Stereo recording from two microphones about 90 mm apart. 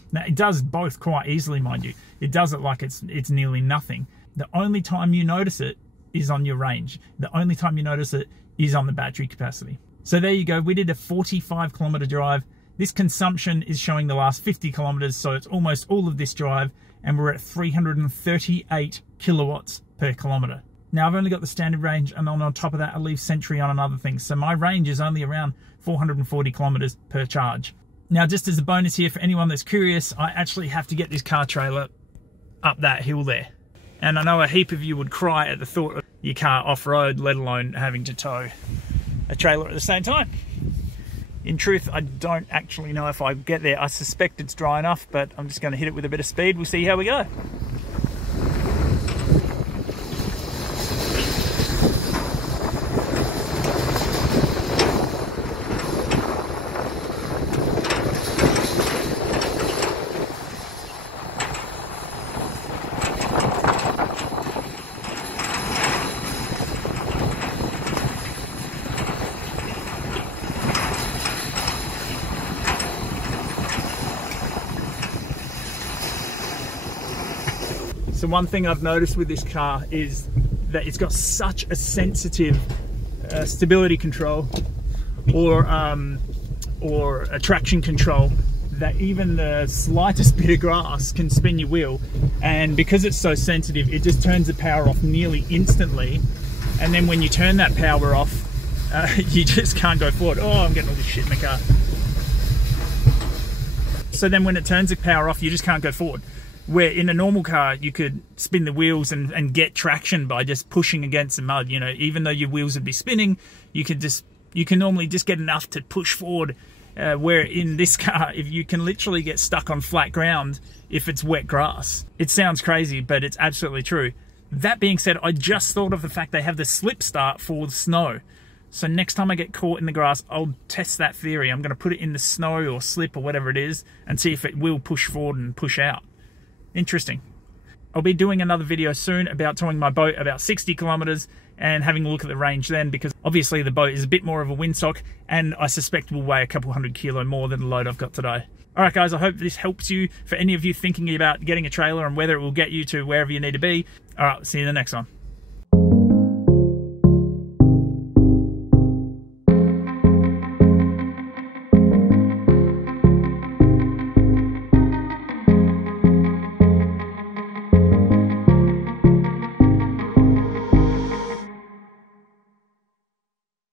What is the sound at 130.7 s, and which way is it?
Speech, 25° right (ahead or behind).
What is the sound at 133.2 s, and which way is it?
Speech, 15° right (ahead or behind).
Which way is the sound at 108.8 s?
20° right (ahead or behind).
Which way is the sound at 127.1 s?
10° right (ahead or behind).